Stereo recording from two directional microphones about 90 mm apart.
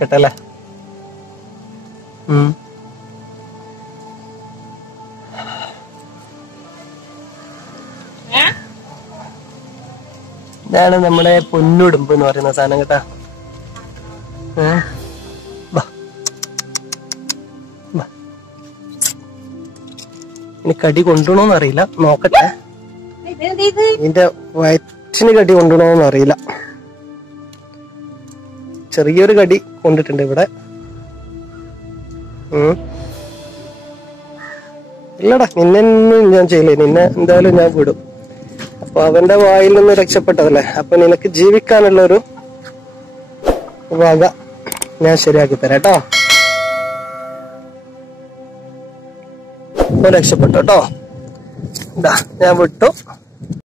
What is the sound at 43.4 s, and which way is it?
Music, centre (ahead or behind).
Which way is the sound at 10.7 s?
40° left (ahead or behind).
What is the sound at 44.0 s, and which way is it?
A man's voice, 10° left (ahead or behind).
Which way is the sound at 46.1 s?
Centre (ahead or behind).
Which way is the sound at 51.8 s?
35° left (ahead or behind).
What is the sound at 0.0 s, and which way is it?
Speech, 25° left (ahead or behind).